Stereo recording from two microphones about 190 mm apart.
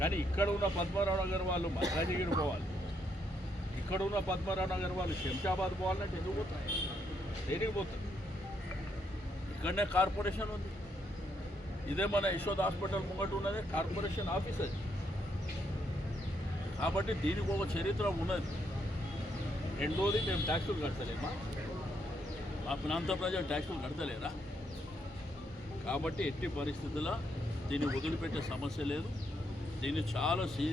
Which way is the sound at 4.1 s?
10° left (ahead or behind).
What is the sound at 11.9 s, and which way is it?
A man's voice, 5° left (ahead or behind).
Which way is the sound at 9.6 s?
5° left (ahead or behind).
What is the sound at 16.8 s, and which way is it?
A man's voice, 5° left (ahead or behind).